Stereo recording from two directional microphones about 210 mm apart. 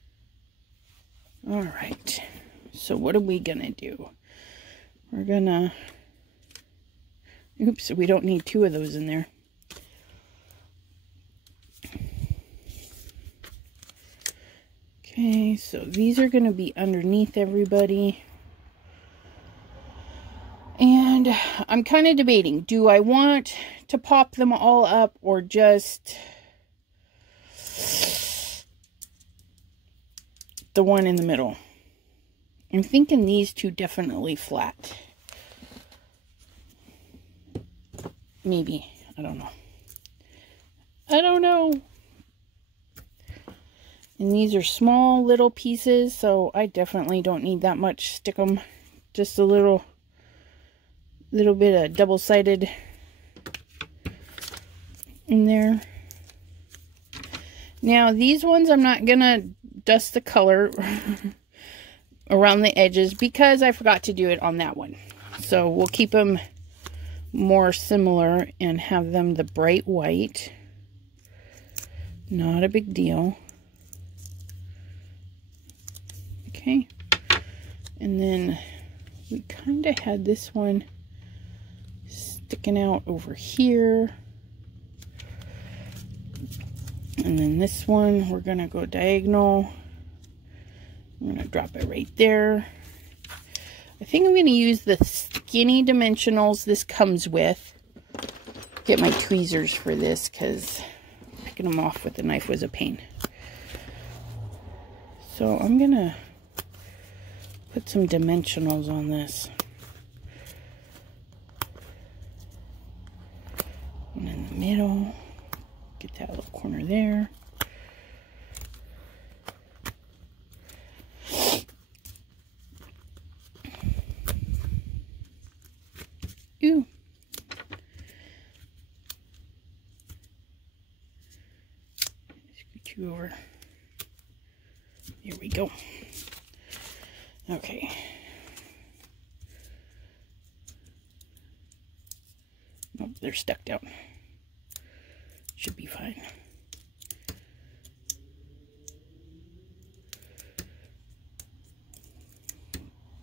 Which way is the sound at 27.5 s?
40° right (ahead or behind).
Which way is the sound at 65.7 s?
45° right (ahead or behind).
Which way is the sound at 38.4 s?
45° right (ahead or behind).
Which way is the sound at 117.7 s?
40° right (ahead or behind).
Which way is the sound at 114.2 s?
40° right (ahead or behind).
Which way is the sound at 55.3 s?
40° right (ahead or behind).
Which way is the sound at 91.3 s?
45° right (ahead or behind).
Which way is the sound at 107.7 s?
45° right (ahead or behind).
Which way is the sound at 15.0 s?
40° right (ahead or behind).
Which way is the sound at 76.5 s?
45° right (ahead or behind).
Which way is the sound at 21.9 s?
45° right (ahead or behind).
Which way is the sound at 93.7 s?
40° right (ahead or behind).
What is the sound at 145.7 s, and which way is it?
Speech, 45° right (ahead or behind).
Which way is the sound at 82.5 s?
40° right (ahead or behind).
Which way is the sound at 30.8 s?
40° right (ahead or behind).